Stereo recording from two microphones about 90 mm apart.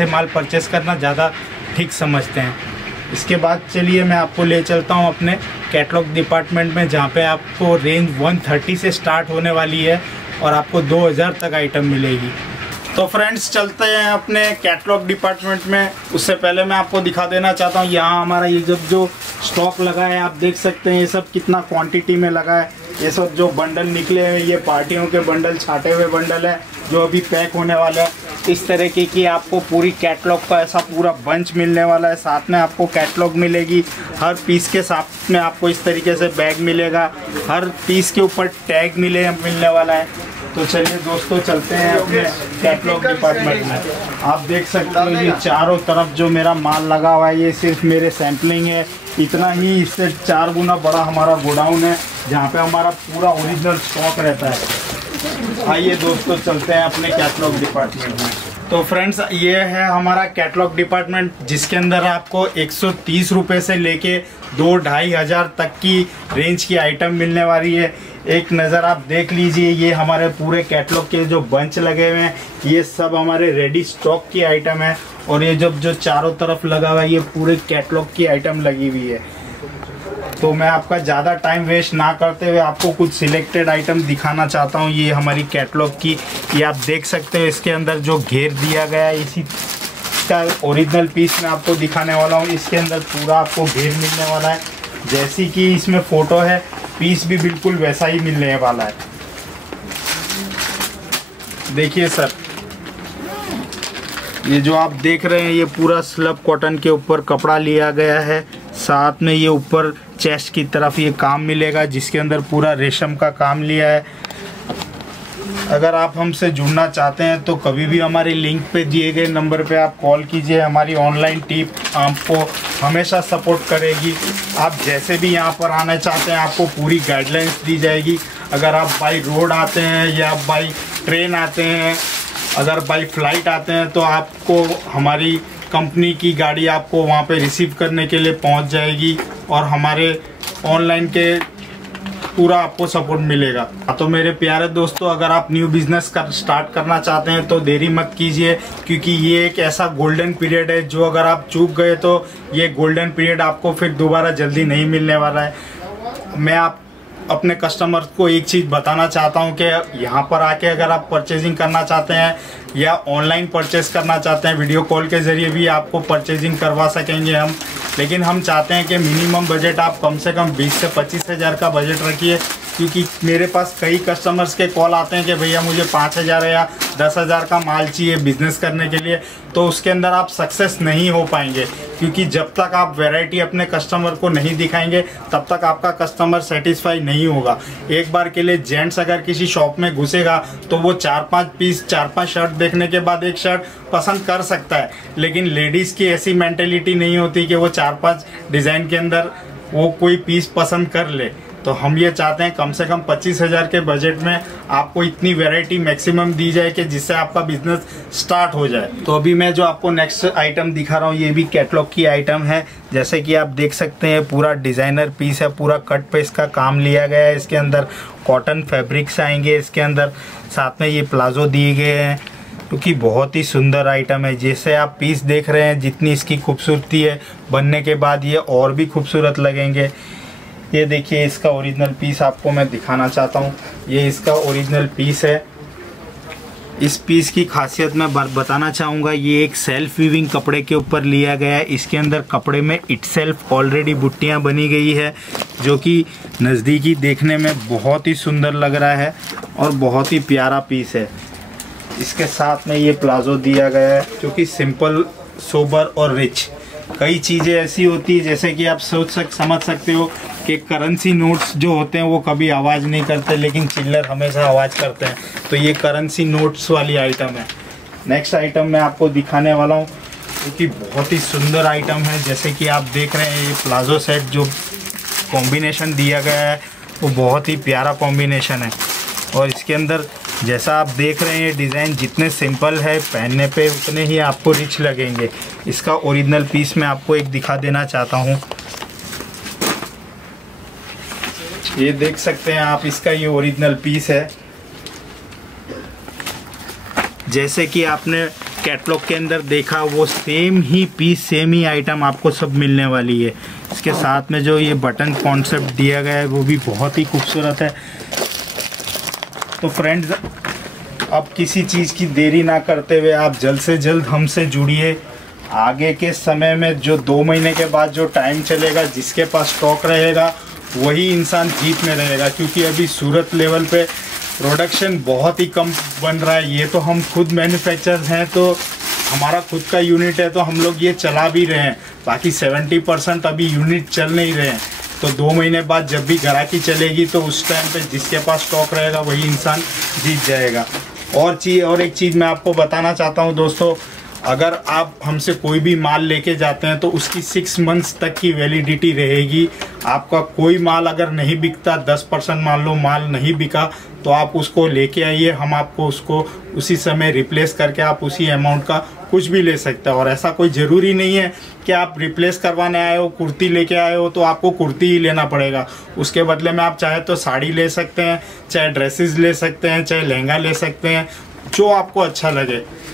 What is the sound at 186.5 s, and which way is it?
Speech, centre (ahead or behind).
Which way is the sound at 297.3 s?
Centre (ahead or behind).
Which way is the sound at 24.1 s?
70° right (ahead or behind).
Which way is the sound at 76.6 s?
25° right (ahead or behind).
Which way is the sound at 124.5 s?
5° right (ahead or behind).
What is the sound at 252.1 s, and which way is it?
Speech, 10° right (ahead or behind).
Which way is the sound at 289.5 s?
30° right (ahead or behind).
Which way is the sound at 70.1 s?
25° left (ahead or behind).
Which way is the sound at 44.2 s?
Centre (ahead or behind).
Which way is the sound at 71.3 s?
35° left (ahead or behind).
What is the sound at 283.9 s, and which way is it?
Speech, 15° right (ahead or behind).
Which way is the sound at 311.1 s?
5° right (ahead or behind).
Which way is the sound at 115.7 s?
5° left (ahead or behind).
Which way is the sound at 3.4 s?
5° right (ahead or behind).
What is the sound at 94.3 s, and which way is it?
Speech, centre (ahead or behind).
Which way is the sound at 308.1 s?
50° right (ahead or behind).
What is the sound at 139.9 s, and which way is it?
Speech, 5° right (ahead or behind).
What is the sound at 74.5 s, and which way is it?
Speech, 30° left (ahead or behind).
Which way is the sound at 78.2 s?
65° right (ahead or behind).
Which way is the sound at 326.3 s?
Centre (ahead or behind).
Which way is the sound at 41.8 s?
20° right (ahead or behind).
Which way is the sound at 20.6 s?
55° right (ahead or behind).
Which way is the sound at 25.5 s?
60° right (ahead or behind).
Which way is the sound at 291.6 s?
5° right (ahead or behind).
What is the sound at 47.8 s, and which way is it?
Speech, 50° right (ahead or behind).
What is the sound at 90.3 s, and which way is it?
Speech, centre (ahead or behind).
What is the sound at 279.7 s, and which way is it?
Speech, centre (ahead or behind).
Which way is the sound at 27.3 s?
40° right (ahead or behind).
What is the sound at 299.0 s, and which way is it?
Speech, centre (ahead or behind).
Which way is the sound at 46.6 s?
15° right (ahead or behind).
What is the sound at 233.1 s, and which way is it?
Speech, centre (ahead or behind).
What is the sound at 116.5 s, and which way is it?
Speech, centre (ahead or behind).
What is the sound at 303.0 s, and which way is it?
Speech, centre (ahead or behind).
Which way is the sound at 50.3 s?
15° right (ahead or behind).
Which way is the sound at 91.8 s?
10° left (ahead or behind).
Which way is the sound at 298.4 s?
5° right (ahead or behind).